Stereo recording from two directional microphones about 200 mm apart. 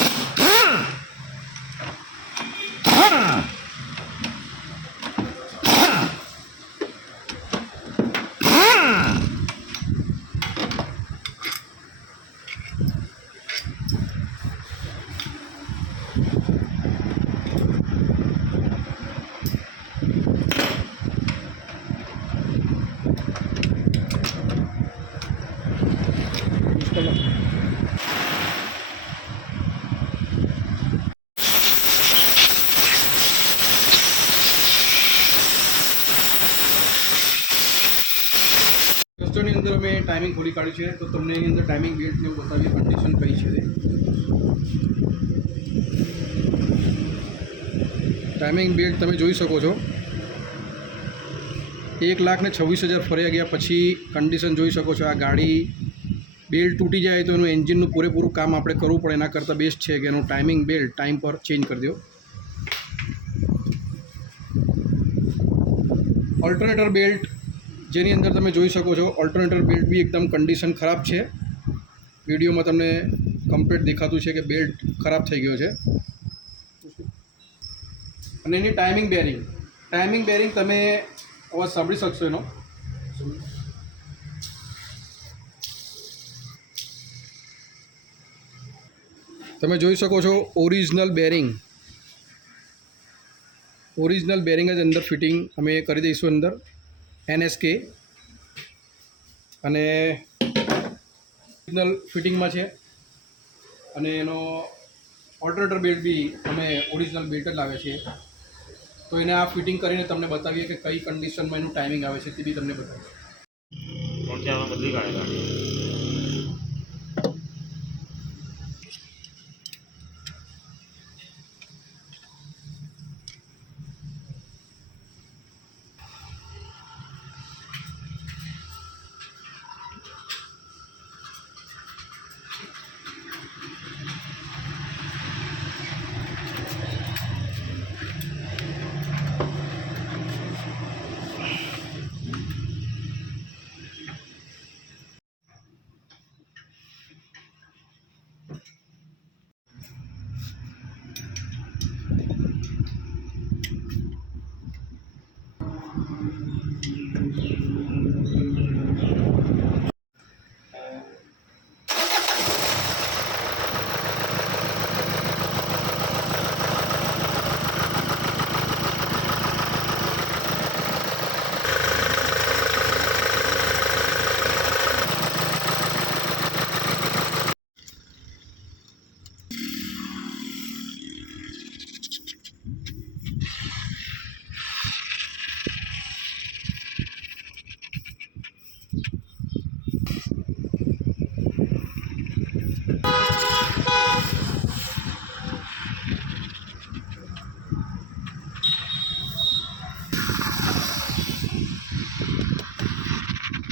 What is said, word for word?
ની અંદર અમે ટાઈમિંગ ખોલી કાઢી છે તો તમને એની અંદર ટાઈમિંગ બેલ્ટ ને એવું બતાવીએ કન્ડિશન કઈ છે ટાઈમિંગ બેલ્ટ તમે જોઈ શકો છો એક લાખ ને છવ્વીસ હજાર ફર્યા ગયા પછી કન્ડિશન જોઈ શકો છો આ ગાડી બેલ્ટ તૂટી જાય તો એનું એન્જિનનું પૂરેપૂરું કામ આપણે કરવું પડે એના કરતાં બેસ્ટ છે કે એનું ટાઈમિંગ બેલ્ટ ટાઈમ પર ચેન્જ કરી દો ઓલ્ટરનેટર બેલ્ટ જેની અંદર તમે જોઈ શકો છો ઓલ્ટરનેટર બેલ્ટ બી એકદમ કન્ડિશન ખરાબ છે વિડીયોમાં તમને કમ્પ્લીટ દેખાતું છે કે બેલ્ટ ખરાબ થઈ ગયો છે અને એની ટાઈમિંગ બેરિંગ ટાઈમિંગ બેરિંગ તમે અવાજ સાંભળી શકશો એનો તમે જોઈ શકો છો ઓરિજિનલ બેરિંગ ઓરિજિનલ બેરિંગ જ અંદર ફિટિંગ અમે કરી દઈશું અંદર એન એસ કે અને ઓરિજિનલ ફિટિંગમાં છે અને એનો ઓલ્ટરનેટર બેલ્ટ બી અમે ઓરિજિનલ બેલ્ટ જ લાવે છે તો એને આ ફિટિંગ કરીને તમને બતાવીએ કે કઈ કન્ડિશનમાં એનું ટાઈમિંગ આવે છે તે બી તમને બતાવીએ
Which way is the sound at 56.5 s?
55° right (ahead or behind).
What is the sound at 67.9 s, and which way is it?
Speech, 60° right (ahead or behind).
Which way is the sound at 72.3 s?
55° right (ahead or behind).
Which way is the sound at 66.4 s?
55° right (ahead or behind).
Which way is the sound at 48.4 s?
60° right (ahead or behind).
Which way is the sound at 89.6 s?
55° right (ahead or behind).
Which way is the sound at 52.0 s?
55° right (ahead or behind).